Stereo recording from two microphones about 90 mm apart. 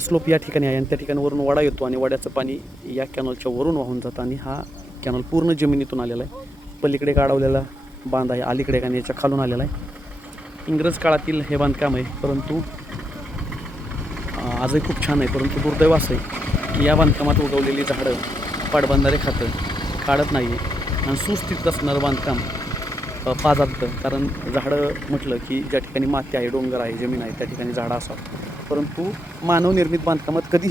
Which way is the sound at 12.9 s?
5° right (ahead or behind).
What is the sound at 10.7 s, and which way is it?
Speech, 15° right (ahead or behind).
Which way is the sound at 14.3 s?
10° right (ahead or behind).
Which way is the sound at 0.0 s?
25° right (ahead or behind).